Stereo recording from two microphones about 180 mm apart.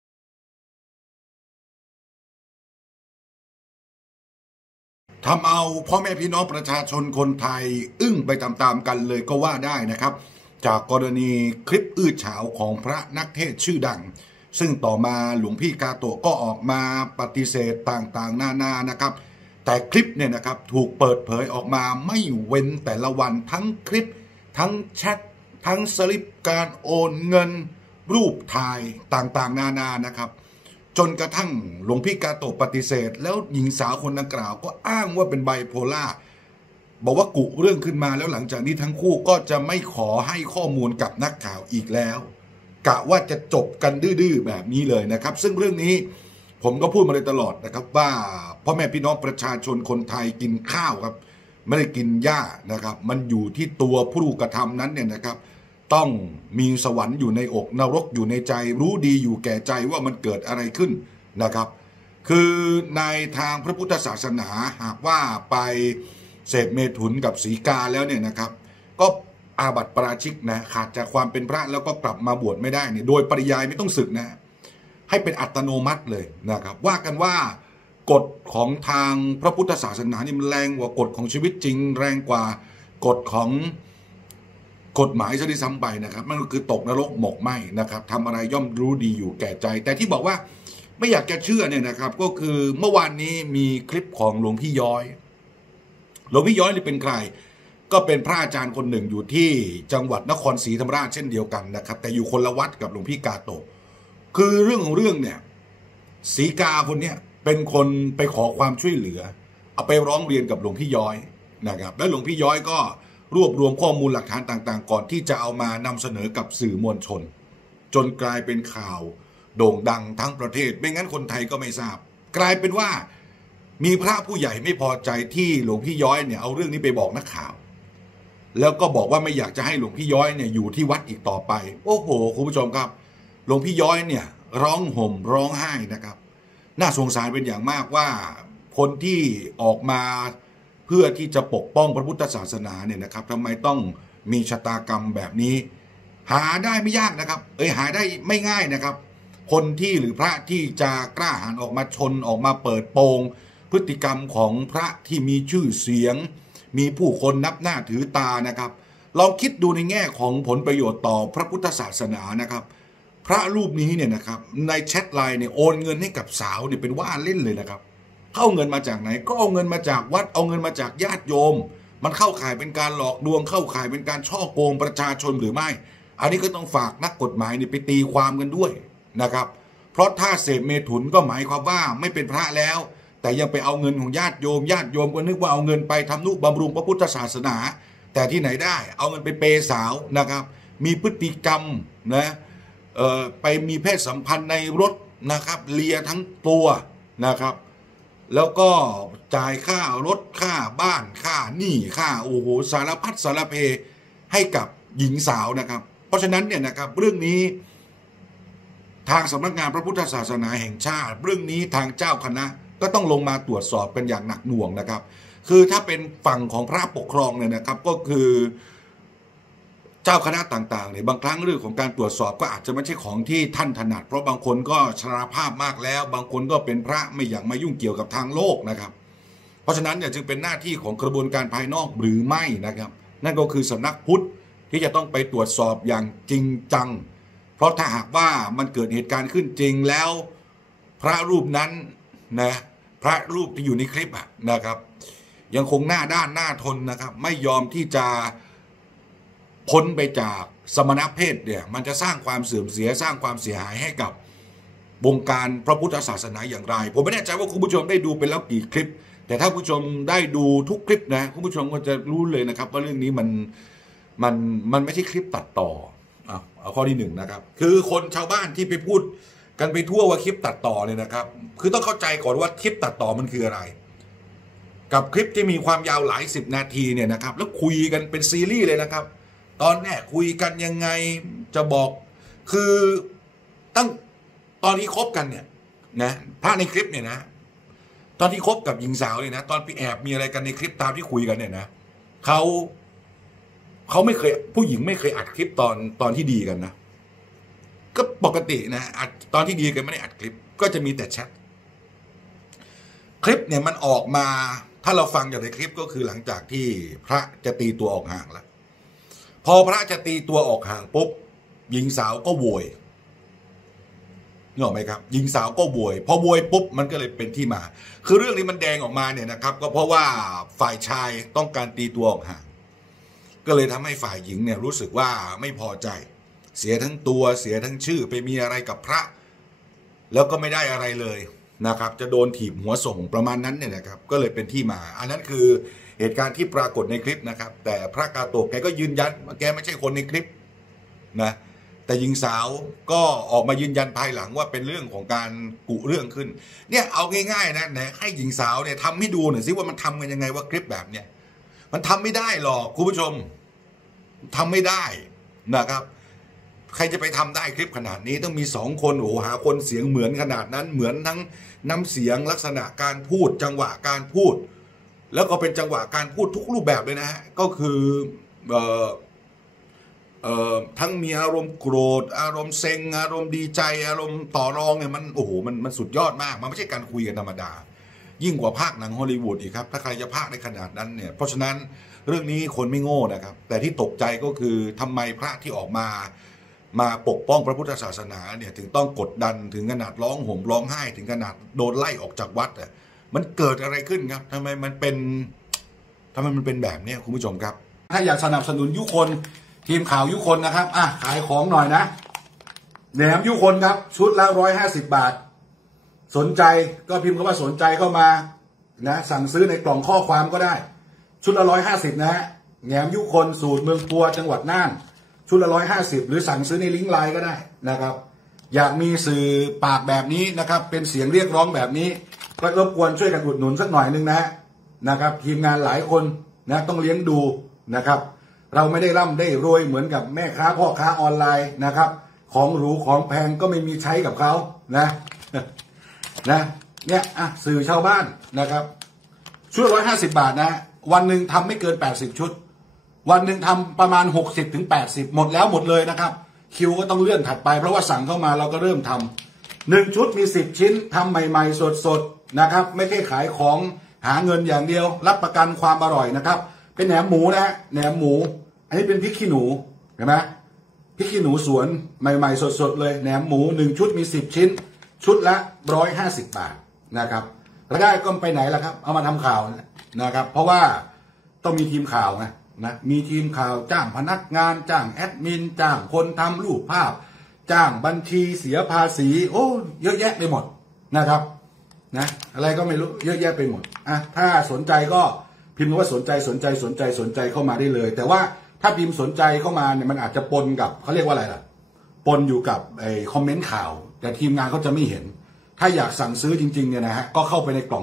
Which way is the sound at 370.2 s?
10° left (ahead or behind).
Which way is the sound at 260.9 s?
Centre (ahead or behind).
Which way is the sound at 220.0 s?
Centre (ahead or behind).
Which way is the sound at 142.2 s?
5° right (ahead or behind).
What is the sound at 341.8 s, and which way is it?
A man's voice, centre (ahead or behind).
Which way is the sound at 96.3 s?
5° right (ahead or behind).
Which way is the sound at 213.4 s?
5° right (ahead or behind).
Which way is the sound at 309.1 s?
Centre (ahead or behind).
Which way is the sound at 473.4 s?
Centre (ahead or behind).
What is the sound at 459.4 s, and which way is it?
A man's voice, centre (ahead or behind).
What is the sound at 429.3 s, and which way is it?
A man's voice, centre (ahead or behind).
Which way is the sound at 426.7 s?
Centre (ahead or behind).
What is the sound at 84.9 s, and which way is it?
A man's voice, 5° right (ahead or behind).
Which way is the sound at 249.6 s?
Centre (ahead or behind).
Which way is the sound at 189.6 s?
5° right (ahead or behind).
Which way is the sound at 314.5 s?
Centre (ahead or behind).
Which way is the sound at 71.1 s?
5° right (ahead or behind).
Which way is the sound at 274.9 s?
5° left (ahead or behind).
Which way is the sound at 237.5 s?
5° right (ahead or behind).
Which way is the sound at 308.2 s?
Centre (ahead or behind).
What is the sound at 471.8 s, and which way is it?
Speech, 15° right (ahead or behind).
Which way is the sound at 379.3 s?
Centre (ahead or behind).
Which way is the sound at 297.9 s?
Centre (ahead or behind).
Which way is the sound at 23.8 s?
5° right (ahead or behind).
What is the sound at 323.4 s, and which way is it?
Speech, centre (ahead or behind).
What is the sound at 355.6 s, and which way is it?
A man's voice, 5° left (ahead or behind).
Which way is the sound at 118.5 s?
5° right (ahead or behind).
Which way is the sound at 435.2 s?
Centre (ahead or behind).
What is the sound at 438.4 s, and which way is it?
A man's voice, centre (ahead or behind).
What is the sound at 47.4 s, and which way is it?
A man's voice, 5° right (ahead or behind).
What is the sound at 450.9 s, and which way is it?
Speech, centre (ahead or behind).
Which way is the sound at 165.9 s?
Centre (ahead or behind).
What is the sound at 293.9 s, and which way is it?
A man's voice, 5° left (ahead or behind).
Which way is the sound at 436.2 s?
Centre (ahead or behind).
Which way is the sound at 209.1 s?
5° right (ahead or behind).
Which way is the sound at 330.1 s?
5° left (ahead or behind).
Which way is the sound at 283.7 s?
5° left (ahead or behind).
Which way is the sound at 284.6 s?
Centre (ahead or behind).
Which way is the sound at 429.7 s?
15° right (ahead or behind).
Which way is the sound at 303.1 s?
5° left (ahead or behind).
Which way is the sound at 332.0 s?
5° left (ahead or behind).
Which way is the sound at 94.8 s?
Centre (ahead or behind).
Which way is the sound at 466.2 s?
15° right (ahead or behind).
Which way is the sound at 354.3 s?
Centre (ahead or behind).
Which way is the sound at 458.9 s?
15° right (ahead or behind).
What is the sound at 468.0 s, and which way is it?
Speech, centre (ahead or behind).